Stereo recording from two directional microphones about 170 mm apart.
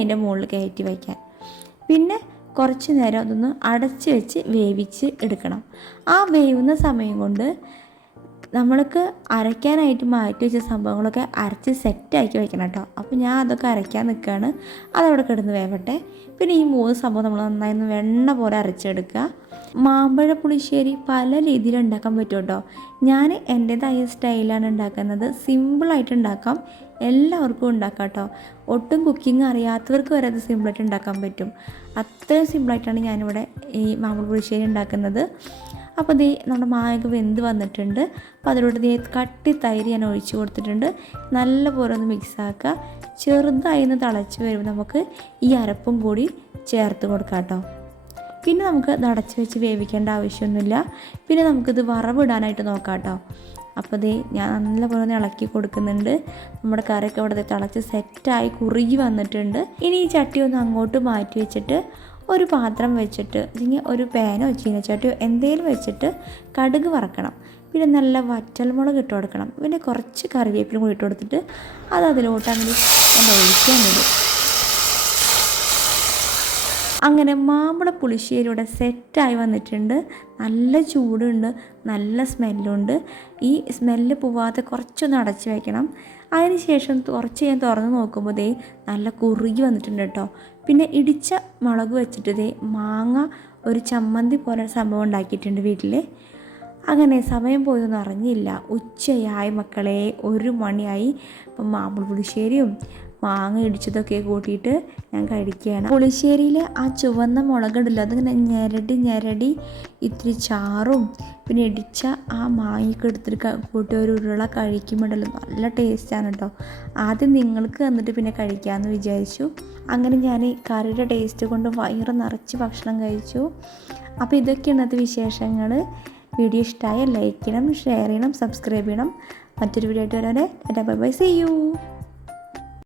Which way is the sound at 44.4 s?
15° right (ahead or behind).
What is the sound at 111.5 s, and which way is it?
Speech, 20° right (ahead or behind).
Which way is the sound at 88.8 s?
15° right (ahead or behind).